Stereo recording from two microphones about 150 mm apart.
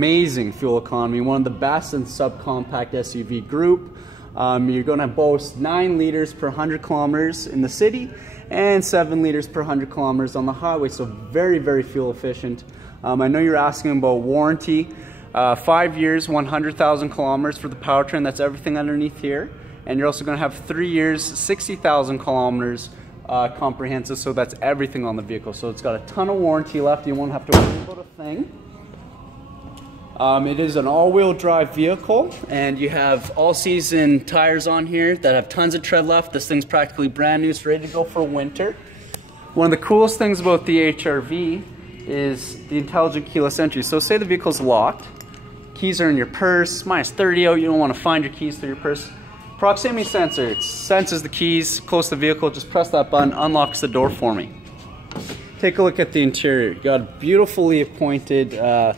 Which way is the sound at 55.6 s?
20° right (ahead or behind).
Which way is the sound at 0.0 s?
25° right (ahead or behind).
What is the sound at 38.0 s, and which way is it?
Speech, 60° right (ahead or behind).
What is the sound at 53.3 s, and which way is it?
Speech, 15° right (ahead or behind).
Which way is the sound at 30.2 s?
35° right (ahead or behind).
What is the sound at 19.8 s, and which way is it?
A man's voice, 10° right (ahead or behind).